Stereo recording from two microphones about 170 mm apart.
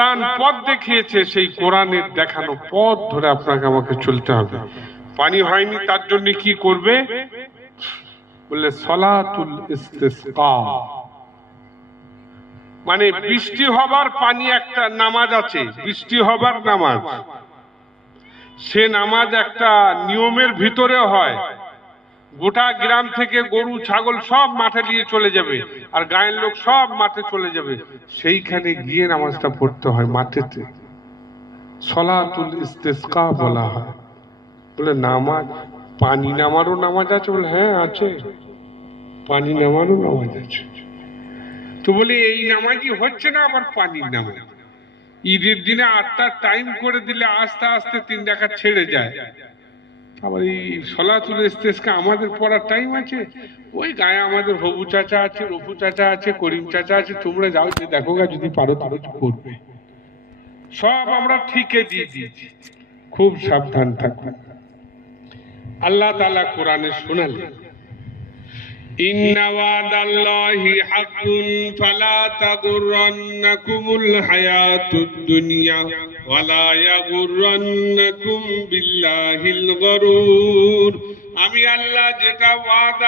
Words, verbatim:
কোরআন পথ দেখিয়েছে, সেই কোরআনের দেখানো পথ ধরে আপনাকে আমাকে চলতে হবে। পানি হয়নি তার জন্য কি করবে বললে সালাতুল ইস্তিসকা, মানে বৃষ্টি হবার পানি একটা নামাজ আছে, বৃষ্টি হবার নামাজ, সে নামাজ একটা নিয়মের ভিতরে হয়। গোটা গ্রাম থেকে গরু ছাগল সব মাঠে নিয়ে চলে যাবে আর গায়ের লোক সব মাঠে চলে যাবে, সেইখানে গিয়ে নামাজটা পড়তে হয় মাঠেতে। সালাতুল ইস্তিসকা বলা হয়। বলে নামাজ পানি নামারও নামাজ আছে? বলে হ্যাঁ আছে, পানি নামারও নামাজ আছে। তো বলি এই নামাজই হচ্ছে না আবার পানির নামাজ। ঈদের দিনে আটটার টাইম করে দিলে আস্তে আস্তে তিন রাকাত ছেড়ে যায়, আবার এই সালাতুল ইস্তিসকা আমাদের পড়ার টাইম আছে। ওই গায়ে আমাদের হবু চাচা আছে, রফু চাচা আছে, করিম চাচা আছে, তোমরা যাও যে দেখো গা, যদি পারো তারও করবে। সব আমরা ঠিকই দিয়ে দিয়েছি, খুব সাবধান থাকবেন। আল্লাহ তাআলা কোরআনে শোনালেন, ইন্না ওয়াদাল্লাহি হাক্কুন ফালা তাগুররান্নাকুমুল হায়াতুদ দুনিয়া ওয়ালা ইয়াগুররান্নাকুম বিল্লাহিল গরুর। আমি আল্লাহ যেটা ওয়াদা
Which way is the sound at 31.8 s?
20° left (ahead or behind).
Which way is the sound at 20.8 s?
5° left (ahead or behind).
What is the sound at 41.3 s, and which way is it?
Vehicle, 55° left (ahead or behind).